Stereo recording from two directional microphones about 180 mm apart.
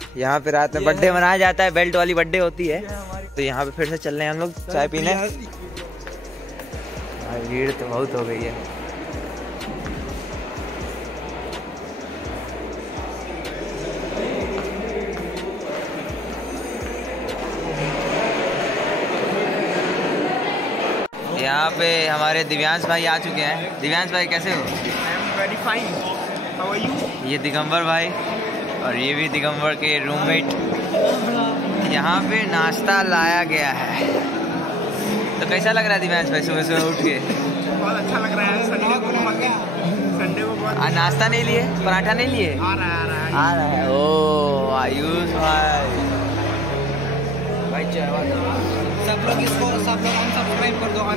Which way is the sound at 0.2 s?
10° right (ahead or behind).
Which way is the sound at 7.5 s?
Centre (ahead or behind).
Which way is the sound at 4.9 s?
15° right (ahead or behind).